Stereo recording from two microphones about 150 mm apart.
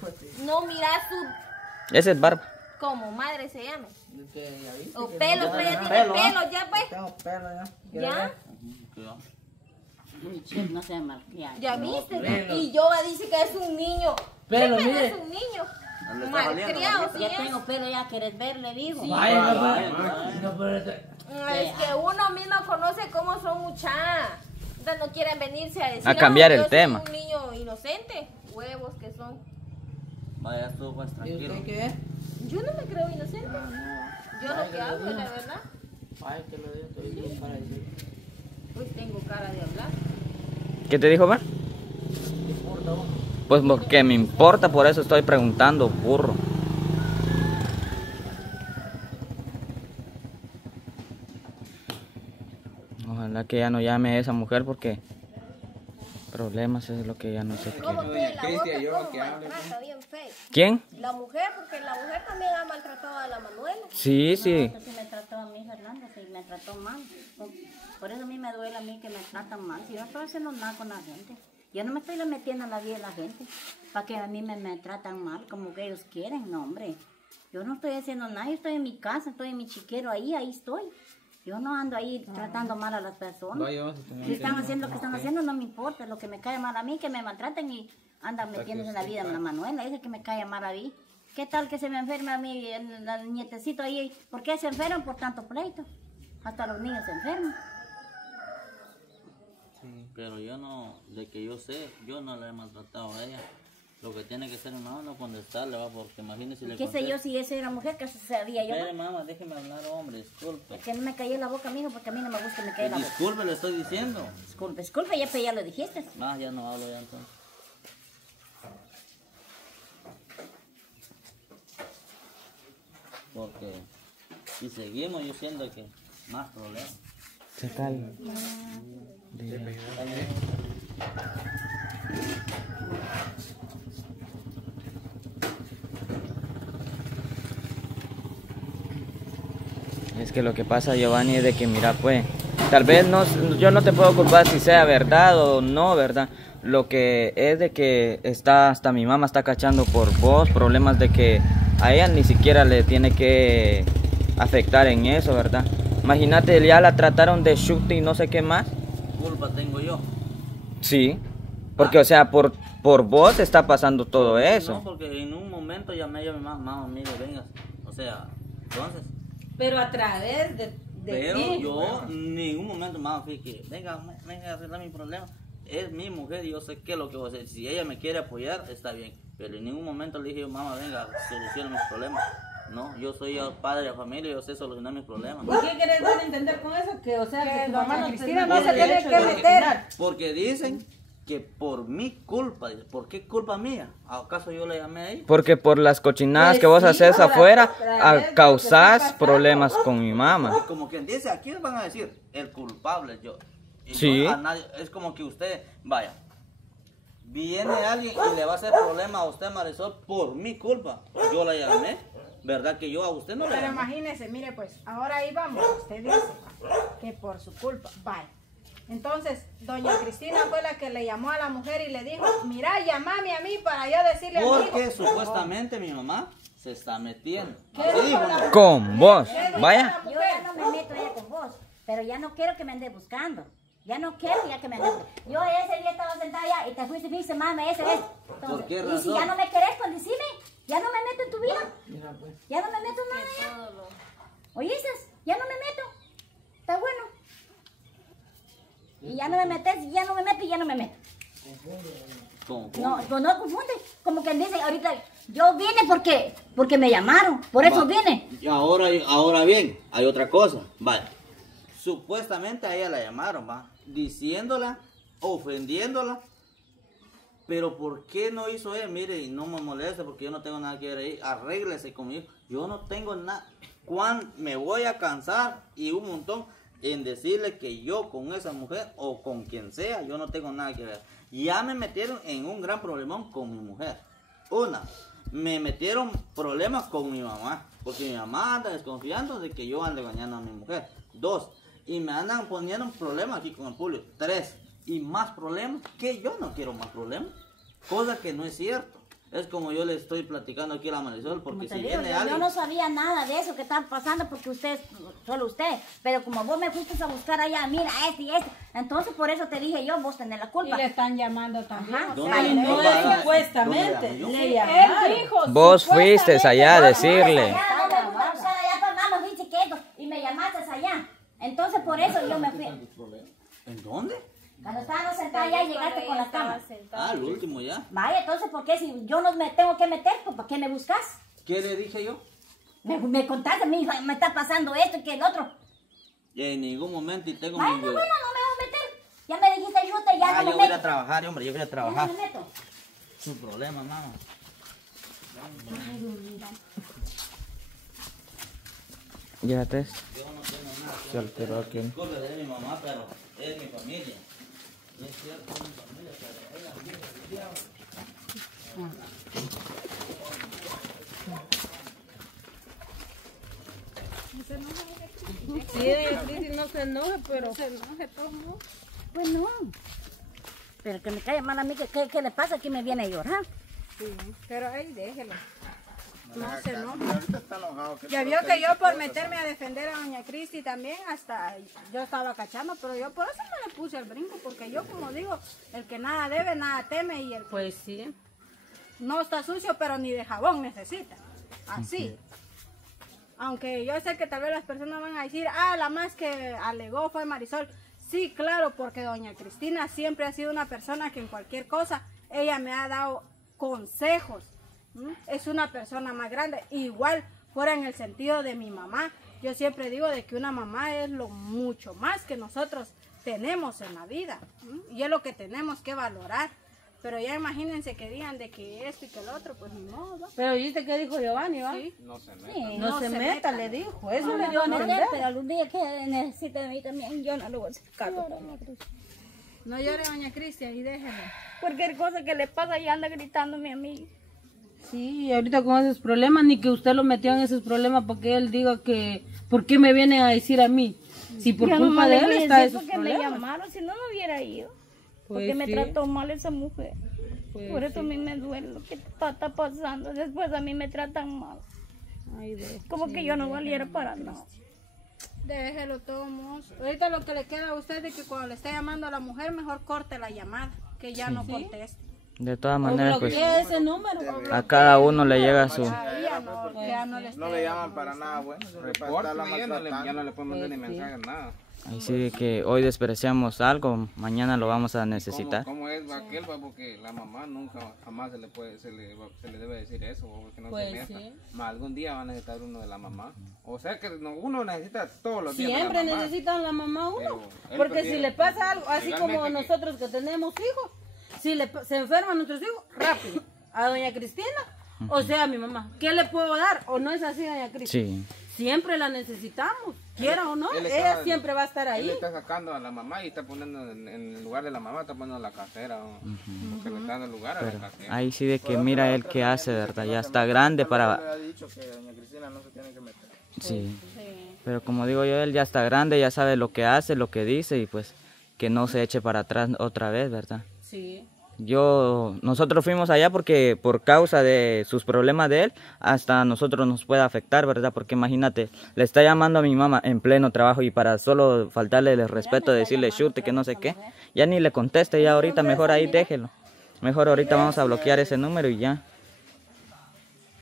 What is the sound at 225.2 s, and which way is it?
Speech, 65° right (ahead or behind).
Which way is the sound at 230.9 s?
15° left (ahead or behind).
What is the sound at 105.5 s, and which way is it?
Speech, 55° right (ahead or behind).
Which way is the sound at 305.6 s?
10° left (ahead or behind).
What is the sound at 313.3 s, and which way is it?
A woman's voice, 40° left (ahead or behind).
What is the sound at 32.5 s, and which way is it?
Speech, centre (ahead or behind).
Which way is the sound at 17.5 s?
25° left (ahead or behind).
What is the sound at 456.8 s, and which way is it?
Speech, 40° left (ahead or behind).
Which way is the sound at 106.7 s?
10° right (ahead or behind).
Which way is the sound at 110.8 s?
10° left (ahead or behind).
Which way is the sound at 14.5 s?
25° right (ahead or behind).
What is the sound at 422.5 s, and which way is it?
Speech, 30° right (ahead or behind).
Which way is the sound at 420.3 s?
15° right (ahead or behind).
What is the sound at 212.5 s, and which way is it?
A man's voice, 90° right.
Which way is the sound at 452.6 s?
10° right (ahead or behind).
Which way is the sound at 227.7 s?
35° left (ahead or behind).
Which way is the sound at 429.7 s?
90° left.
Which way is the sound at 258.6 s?
45° right (ahead or behind).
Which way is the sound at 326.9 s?
35° right (ahead or behind).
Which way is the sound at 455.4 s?
70° left (ahead or behind).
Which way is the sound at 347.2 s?
30° left (ahead or behind).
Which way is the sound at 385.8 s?
10° left (ahead or behind).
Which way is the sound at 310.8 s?
40° left (ahead or behind).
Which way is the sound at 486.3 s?
25° right (ahead or behind).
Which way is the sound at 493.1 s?
10° left (ahead or behind).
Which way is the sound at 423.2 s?
15° right (ahead or behind).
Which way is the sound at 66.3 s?
10° left (ahead or behind).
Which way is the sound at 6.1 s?
10° left (ahead or behind).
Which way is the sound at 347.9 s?
15° left (ahead or behind).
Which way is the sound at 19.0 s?
35° right (ahead or behind).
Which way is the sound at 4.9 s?
10° left (ahead or behind).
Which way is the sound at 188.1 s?
Centre (ahead or behind).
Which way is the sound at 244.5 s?
10° left (ahead or behind).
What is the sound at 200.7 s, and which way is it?
Speech, 20° right (ahead or behind).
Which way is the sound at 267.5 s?
25° right (ahead or behind).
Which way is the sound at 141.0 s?
5° left (ahead or behind).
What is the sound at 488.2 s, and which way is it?
A woman's voice, 10° right (ahead or behind).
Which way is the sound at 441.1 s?
5° left (ahead or behind).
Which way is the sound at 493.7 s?
10° right (ahead or behind).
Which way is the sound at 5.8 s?
15° right (ahead or behind).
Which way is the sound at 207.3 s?
20° right (ahead or behind).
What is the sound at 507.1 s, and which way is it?
Speech, 5° left (ahead or behind).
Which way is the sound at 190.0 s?
90° right.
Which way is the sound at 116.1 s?
60° right (ahead or behind).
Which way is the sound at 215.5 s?
55° left (ahead or behind).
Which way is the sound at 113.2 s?
40° right (ahead or behind).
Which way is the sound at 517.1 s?
5° left (ahead or behind).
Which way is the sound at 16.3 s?
5° left (ahead or behind).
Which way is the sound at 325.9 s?
10° right (ahead or behind).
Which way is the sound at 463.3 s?
30° right (ahead or behind).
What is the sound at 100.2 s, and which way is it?
Speech, 75° right (ahead or behind).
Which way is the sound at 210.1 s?
55° right (ahead or behind).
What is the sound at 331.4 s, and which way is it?
A man's voice, 35° right (ahead or behind).